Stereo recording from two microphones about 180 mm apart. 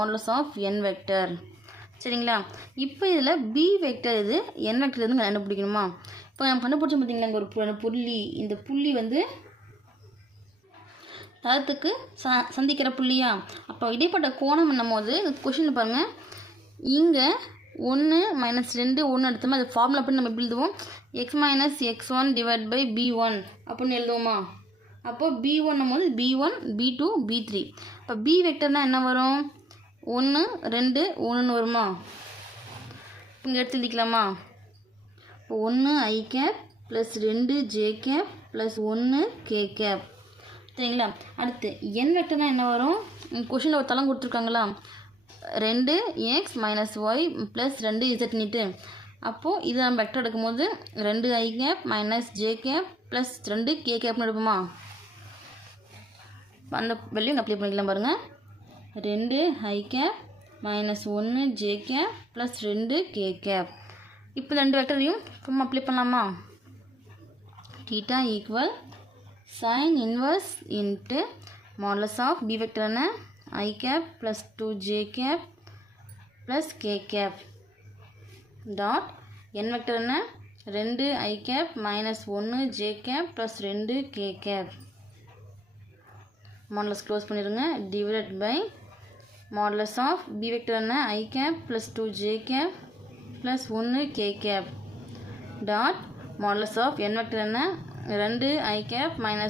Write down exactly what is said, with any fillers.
modulus of n vector. சரிங்களா? இப்போ இதுல b வெக்டர் இது n வெக்டர் இருந்து கண்டுபிடிக்கணுமா? இப்போ நம்ம கண்டுபிடிச்சோம் பாத்தீங்களா ஒரு புள்ளி, இந்த புள்ளி வந்து தளத்துக்கு சந்திக்கிற புள்ளியா? அப்போ இடைப்பட்ட கோணம் என்னும்போது क्वेश्चन பாருங்க, இங்க ஒன்று மைனஸ் ரெண்டு ஒன்று எடுத்தோமா, அது ஃபார்முலா பண்ணி நம்ம எப்படி எழுதுவோம்? x minus x one divided by b one அப்படின்னு எழுதுவோமா? அப்போ b one போது b one b two b three. அப்போ b வெக்டர்னா என்ன வரும்? ஒன்று ரெண்டு ஒன்றுன்னு வருமா? இங்கே எடுத்து எழுதிக்கலாமா? இப்போ ஒன்று i கேப் ப்ளஸ் ரெண்டு j கேப் ப்ளஸ் ஒன்று k கேப். சரிங்களா? அடுத்து n வெக்டர்னா என்ன வரும்? क्वेश्चन ஒரு தளம் கொடுத்துருக்காங்களா? ரெண்டு எக்ஸ் மைனஸ் ஒய் ப்ளஸ் ரெண்டு இசட்னிட்டு. அப்போது இது நம்ம வெக்டர் எடுக்கும்போது ரெண்டு ஐ gap minus j cap plus ரெண்டு கே கேப்னு எடுப்போமா? அந்த வேல்யூ அப்ளை பண்ணிக்கலாம் பாருங்கள். ரெண்டு ஐ கேப் மைனஸ் ஒன்று ஜே கேப் ப்ளஸ் ரெண்டு கே கேப். இப்போ ரெண்டு வெக்டரையும் சும்மா அப்ளை பண்ணலாமா? Theta equal sine inverse into modulus of B வெக்டர்னா i cap plus two j cap plus k cap dot n vector என்ன ரெண்டு i cap minus ஒன்று j cap plus ரெண்டு k cap. modulus close பண்ணிருங்க. divided by modulus of b vector என்ன i cap plus two j cap plus ஒன்று k cap dot modulus of n vector என்ன ரெண்டு i cap minus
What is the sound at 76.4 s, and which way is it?
Speech, 15° right (ahead or behind).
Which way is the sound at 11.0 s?
30° right (ahead or behind).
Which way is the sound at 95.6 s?
15° right (ahead or behind).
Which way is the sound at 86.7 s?
15° right (ahead or behind).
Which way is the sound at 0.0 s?
25° right (ahead or behind).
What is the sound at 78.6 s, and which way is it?
Speech, 15° right (ahead or behind).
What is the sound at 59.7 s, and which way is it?
Speech, 30° right (ahead or behind).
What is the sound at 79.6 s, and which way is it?
Speech, 15° right (ahead or behind).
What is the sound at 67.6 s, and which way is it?
Speech, 20° right (ahead or behind).